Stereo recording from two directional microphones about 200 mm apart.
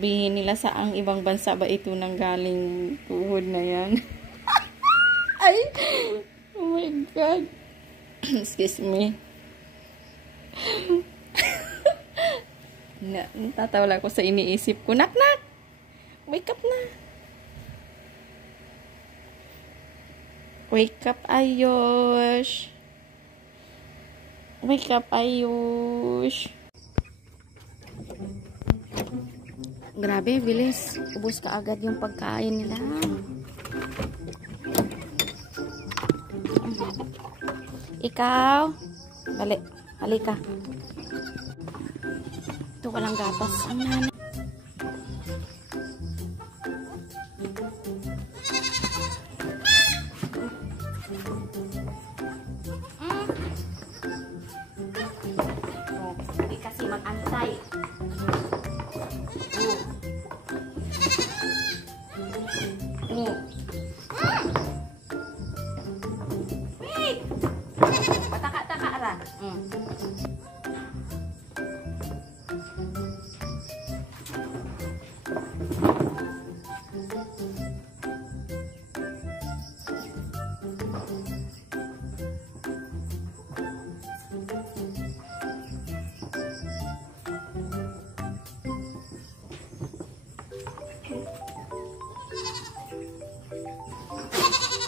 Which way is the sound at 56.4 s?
Centre (ahead or behind).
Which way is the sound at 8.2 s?
40° right (ahead or behind).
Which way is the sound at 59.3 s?
55° left (ahead or behind).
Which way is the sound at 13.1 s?
45° right (ahead or behind).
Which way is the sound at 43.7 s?
Centre (ahead or behind).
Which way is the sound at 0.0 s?
30° right (ahead or behind).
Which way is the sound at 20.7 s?
40° right (ahead or behind).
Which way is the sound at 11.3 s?
50° right (ahead or behind).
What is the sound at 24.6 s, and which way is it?
Speech, 30° right (ahead or behind).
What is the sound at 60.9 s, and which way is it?
Goat, 55° left (ahead or behind).